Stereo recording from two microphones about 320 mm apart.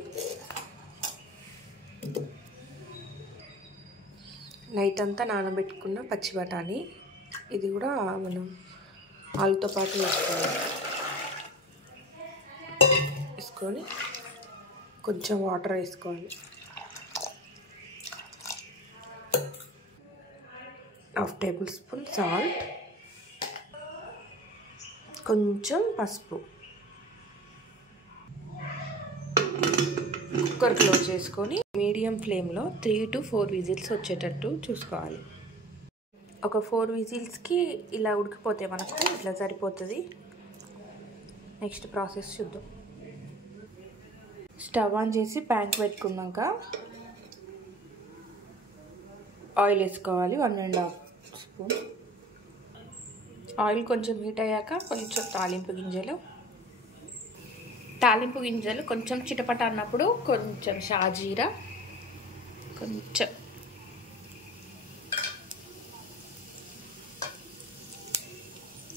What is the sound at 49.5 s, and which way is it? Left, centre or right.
A woman's voice, centre.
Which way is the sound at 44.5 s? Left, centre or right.
Centre.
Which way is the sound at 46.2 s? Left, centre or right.
Centre.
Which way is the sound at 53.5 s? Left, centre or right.
Centre.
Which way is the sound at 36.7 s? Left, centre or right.
Centre.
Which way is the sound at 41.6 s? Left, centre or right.
Centre.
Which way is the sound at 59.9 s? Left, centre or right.
Left.